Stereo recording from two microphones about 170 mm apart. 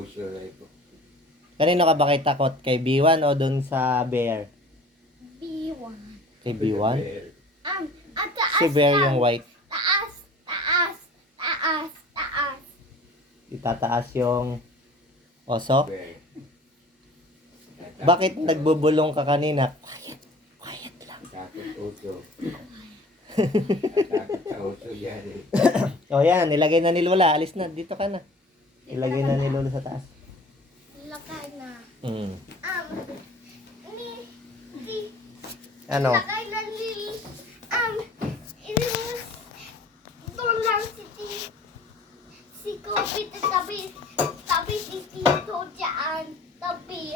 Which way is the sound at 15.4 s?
25° right (ahead or behind).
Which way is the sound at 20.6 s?
20° right (ahead or behind).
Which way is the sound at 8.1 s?
25° right (ahead or behind).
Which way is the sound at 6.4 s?
30° right (ahead or behind).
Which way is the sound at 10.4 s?
30° right (ahead or behind).